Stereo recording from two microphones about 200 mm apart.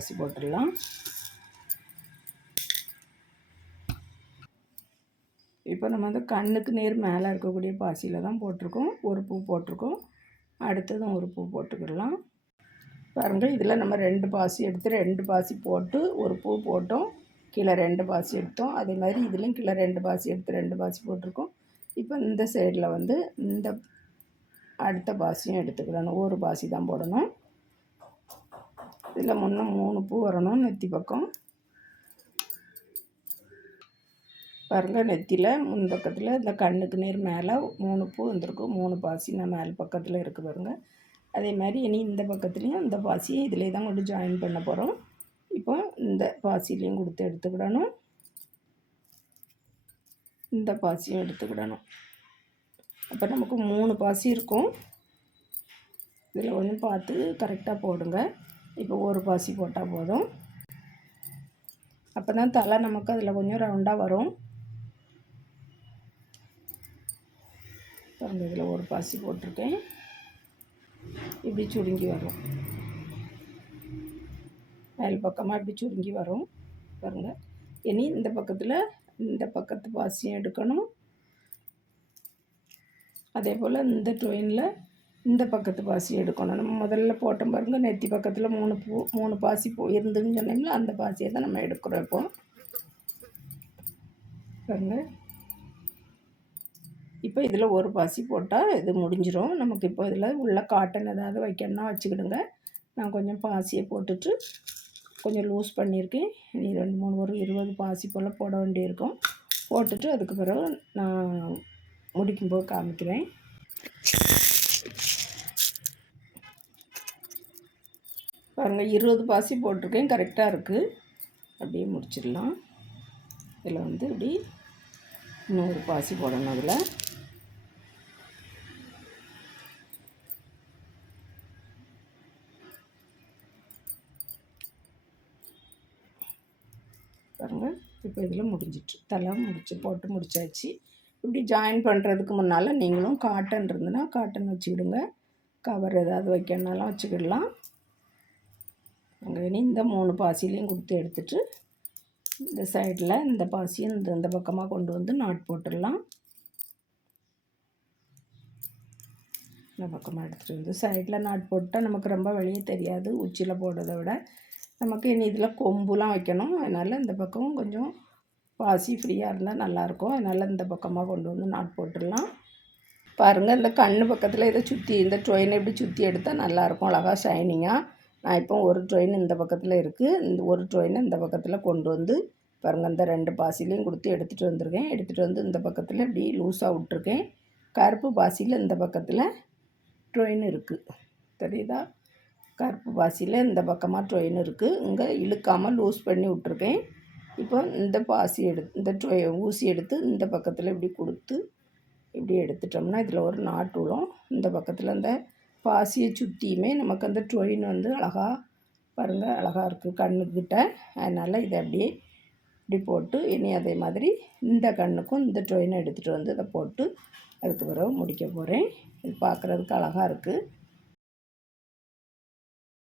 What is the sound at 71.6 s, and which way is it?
Speech, 20° right (ahead or behind).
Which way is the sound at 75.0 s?
20° right (ahead or behind).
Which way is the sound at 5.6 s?
20° right (ahead or behind).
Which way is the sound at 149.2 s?
20° right (ahead or behind).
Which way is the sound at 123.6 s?
25° right (ahead or behind).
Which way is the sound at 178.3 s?
15° right (ahead or behind).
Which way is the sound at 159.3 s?
20° right (ahead or behind).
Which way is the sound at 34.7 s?
20° right (ahead or behind).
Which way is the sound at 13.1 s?
15° right (ahead or behind).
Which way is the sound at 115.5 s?
30° right (ahead or behind).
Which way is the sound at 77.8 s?
20° right (ahead or behind).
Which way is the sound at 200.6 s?
15° right (ahead or behind).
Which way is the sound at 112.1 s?
20° right (ahead or behind).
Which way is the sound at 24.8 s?
15° right (ahead or behind).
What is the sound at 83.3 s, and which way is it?
Speech, 20° right (ahead or behind).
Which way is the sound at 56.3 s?
20° right (ahead or behind).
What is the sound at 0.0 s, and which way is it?
Speech, 25° right (ahead or behind).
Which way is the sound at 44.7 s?
25° right (ahead or behind).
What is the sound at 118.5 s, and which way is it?
Speech, 20° right (ahead or behind).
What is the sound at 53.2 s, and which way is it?
Speech, 25° right (ahead or behind).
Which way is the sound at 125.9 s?
25° right (ahead or behind).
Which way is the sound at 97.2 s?
25° right (ahead or behind).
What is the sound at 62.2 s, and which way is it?
Speech, 20° right (ahead or behind).